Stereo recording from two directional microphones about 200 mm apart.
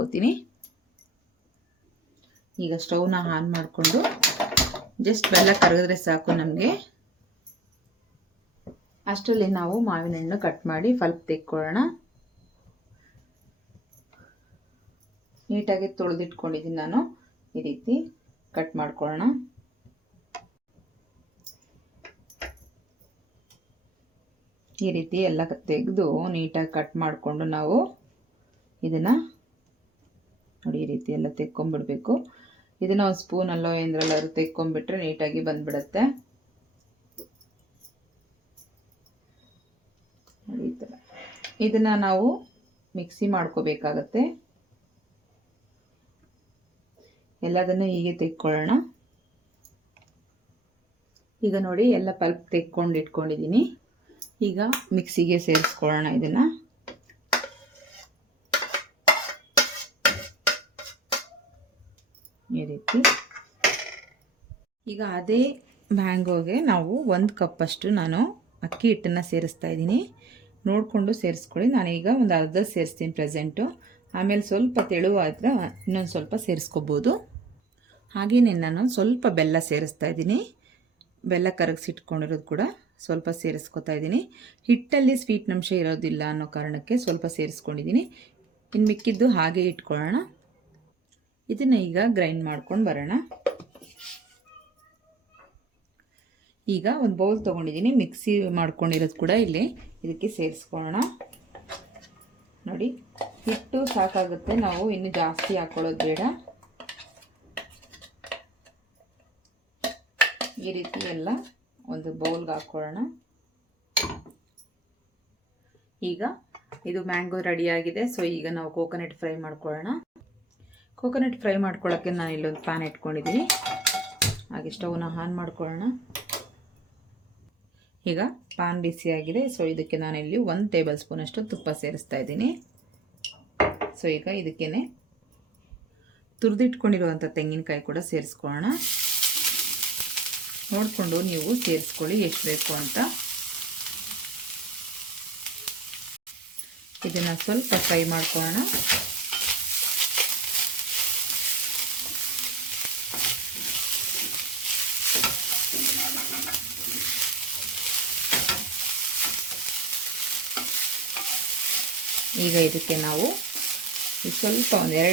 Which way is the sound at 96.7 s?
55° right (ahead or behind).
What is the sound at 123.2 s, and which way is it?
A woman's voice, centre (ahead or behind).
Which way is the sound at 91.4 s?
60° right (ahead or behind).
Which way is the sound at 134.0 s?
55° right (ahead or behind).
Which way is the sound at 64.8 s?
60° right (ahead or behind).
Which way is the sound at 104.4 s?
30° right (ahead or behind).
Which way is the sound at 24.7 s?
35° right (ahead or behind).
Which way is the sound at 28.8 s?
35° right (ahead or behind).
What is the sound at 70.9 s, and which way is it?
Speech, 50° right (ahead or behind).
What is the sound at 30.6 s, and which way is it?
Speech, 35° right (ahead or behind).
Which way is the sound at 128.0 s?
60° right (ahead or behind).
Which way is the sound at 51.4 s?
15° right (ahead or behind).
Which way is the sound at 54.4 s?
60° right (ahead or behind).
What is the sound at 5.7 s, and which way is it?
Speech, 60° right (ahead or behind).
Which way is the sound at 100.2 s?
40° right (ahead or behind).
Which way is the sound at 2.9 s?
55° right (ahead or behind).